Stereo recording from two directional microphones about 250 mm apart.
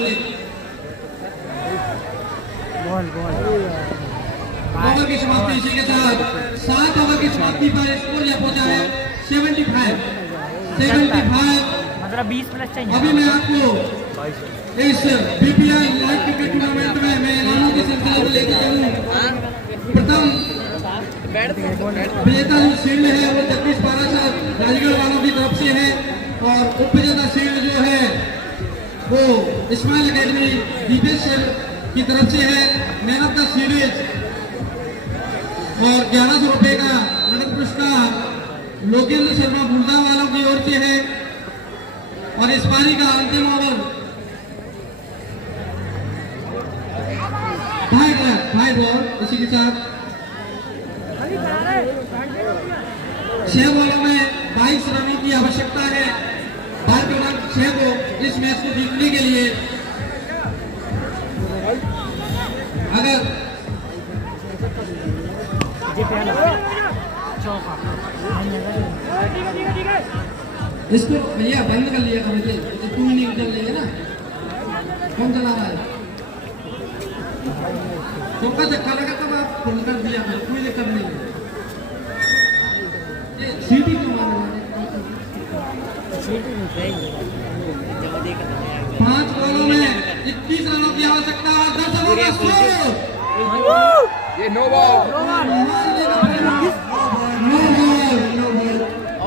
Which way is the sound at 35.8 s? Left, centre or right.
Right.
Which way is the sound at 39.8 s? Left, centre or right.
Right.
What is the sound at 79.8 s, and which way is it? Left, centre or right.
A man's voice, right.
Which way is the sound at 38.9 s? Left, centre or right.
Right.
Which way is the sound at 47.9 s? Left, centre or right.
Right.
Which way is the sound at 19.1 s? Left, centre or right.
Left.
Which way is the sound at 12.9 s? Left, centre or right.
Right.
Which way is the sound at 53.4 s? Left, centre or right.
Right.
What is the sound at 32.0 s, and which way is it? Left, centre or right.
A man's voice, right.